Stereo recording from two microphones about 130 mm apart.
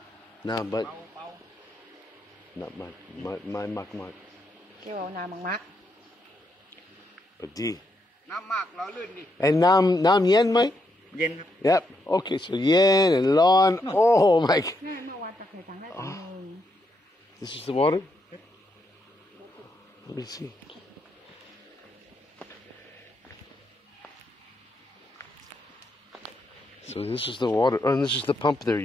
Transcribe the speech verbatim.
Nah, but not my my my mak mak. Kêu vào nam bằng mát. Đi. Nam mạc nóลื่นดิ And nam nam เย็นไหม เย็นครับ Yep. Okay, so เย็น and ร้อน Oh my God. This is the water? Let me see. So this is the water. Oh, and this is the pump there.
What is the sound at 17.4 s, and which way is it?
Speech, 40° left (ahead or behind).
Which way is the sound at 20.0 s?
30° left (ahead or behind).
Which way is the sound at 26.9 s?
50° left (ahead or behind).